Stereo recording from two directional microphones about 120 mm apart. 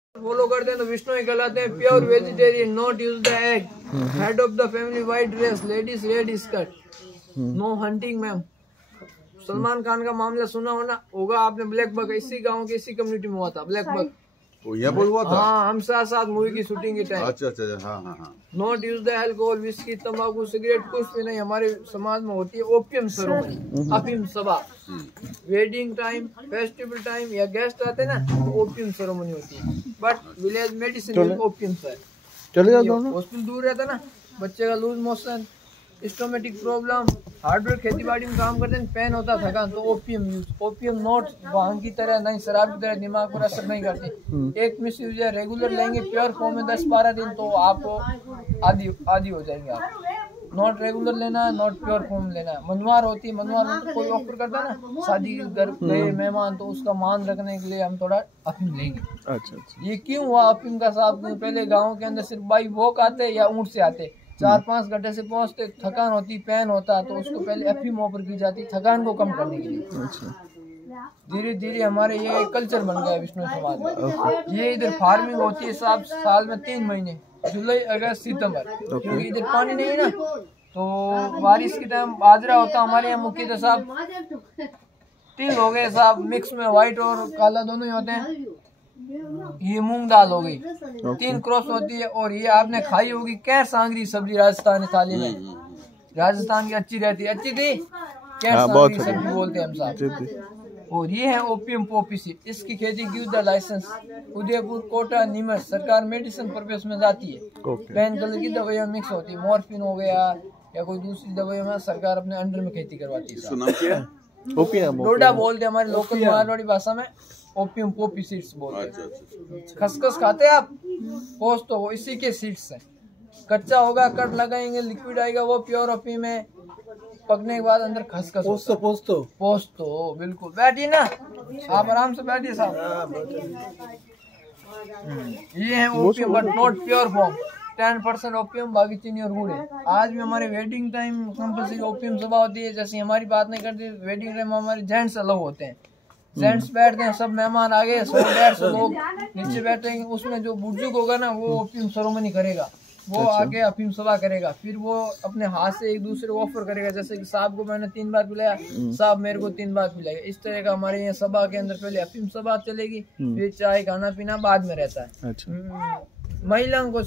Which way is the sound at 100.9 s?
20° right (ahead or behind).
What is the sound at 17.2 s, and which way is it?
Speech, 20° left (ahead or behind).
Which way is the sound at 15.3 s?
25° right (ahead or behind).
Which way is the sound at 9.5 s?
25° right (ahead or behind).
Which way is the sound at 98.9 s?
40° right (ahead or behind).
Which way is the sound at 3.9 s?
5° right (ahead or behind).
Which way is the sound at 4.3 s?
20° right (ahead or behind).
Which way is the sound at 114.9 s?
35° right (ahead or behind).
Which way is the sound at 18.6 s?
20° right (ahead or behind).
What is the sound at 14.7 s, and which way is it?
Speech, 20° left (ahead or behind).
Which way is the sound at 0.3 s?
20° right (ahead or behind).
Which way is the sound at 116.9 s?
30° right (ahead or behind).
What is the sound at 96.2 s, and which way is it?
Speech, 25° right (ahead or behind).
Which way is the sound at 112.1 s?
35° right (ahead or behind).